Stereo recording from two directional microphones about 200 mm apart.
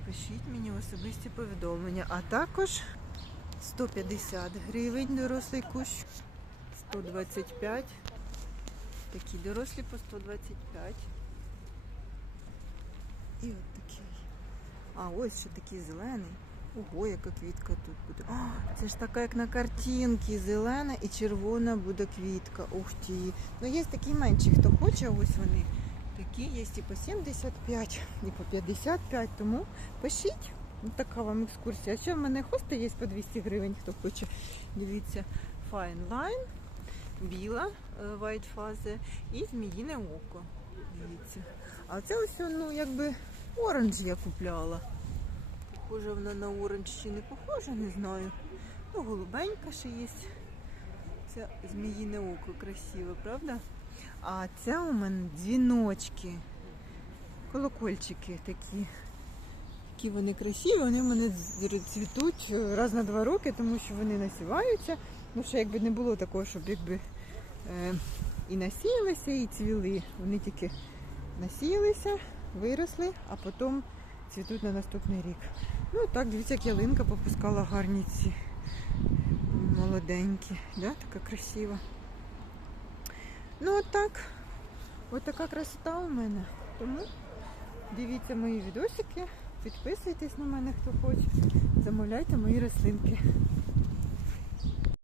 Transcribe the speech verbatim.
Пишіть мені в особисті повідомлення. А також сто п'ятдесят гривень дорослий кущ, сто двадцять п'ять. Такі дорослі по сто двадцять п'ять. І от такий. А, ось ще такий зелений. Ого, яка квітка тут буде. О, це ж така, як на картинці. Зелена і червона буде квітка. Ух ти. Ну, є такі менші, хто хоче, ось вони. Такі є і по сімдесят п'ять, і по п'ятдесят п'ять, тому пишіть. Ось така вам екскурсія. А ще в мене хости є по двісті гривень, хто хоче. Дивіться, Fine Line, біла, White Fuzzy і зміїне око. Дивіться. А це ось, ну, якби оранж я купляла. Похоже вона на оранж чи не похожа, не знаю. Ну, голубенька ще є. Це зміїне око красиве, правда? А це у мене дзвіночки, колокольчики такі. Такі вони красиві, вони в мене цвітуть раз на два роки, тому що вони насіваються. Ну, ще якби не було такого, щоб якби е, і насіялися, і цвіли. Вони тільки насіялися, виросли, а потім цвітуть на наступний рік. Ну так, дивіться, як ялинка попускала гарні ці молоденькі. Да? Така красива. Ну от так. Ось така красота у мене. Тому дивіться мої відосики, підписуйтесь на мене, хто хоче. Замовляйте мої рослинки.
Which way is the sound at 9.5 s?
5° right (ahead or behind).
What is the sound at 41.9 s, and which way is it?
Speech, 10° left (ahead or behind).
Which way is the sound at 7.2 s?
10° right (ahead or behind).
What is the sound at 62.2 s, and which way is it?
Speech, 25° left (ahead or behind).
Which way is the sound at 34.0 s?
35° left (ahead or behind).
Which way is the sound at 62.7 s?
5° left (ahead or behind).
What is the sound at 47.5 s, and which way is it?
Speech, 10° right (ahead or behind).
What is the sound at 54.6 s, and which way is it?
Speech, 10° left (ahead or behind).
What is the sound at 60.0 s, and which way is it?
Speech, 25° left (ahead or behind).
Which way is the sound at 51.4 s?
10° right (ahead or behind).